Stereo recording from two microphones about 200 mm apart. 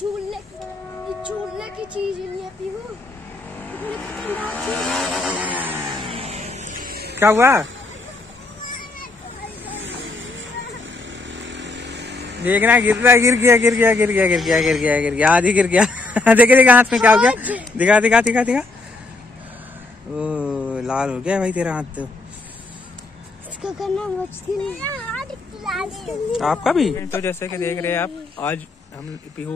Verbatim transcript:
झूलने की झूलने की चीज नहीं है पीहू, क्या हुआ? देखना गिर रहा, गिर गया गिर गया गिर गया गिर गया गिर गया गिर गया आधी गिर गया। देखे देखा हाथ में क्या हो गया, दिखा दिखा दिखा दिखा। ओ लाल हो गया भाई तेरा हाथ तो। इसको करना मुश्किल है आपका भी। तो जैसे कि देख रहे हैं आप, आज हम पीहू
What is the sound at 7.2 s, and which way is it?
Speech, 15° right (ahead or behind).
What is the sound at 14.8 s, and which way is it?
Speech, 5° right (ahead or behind).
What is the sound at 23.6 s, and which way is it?
Speech, centre (ahead or behind).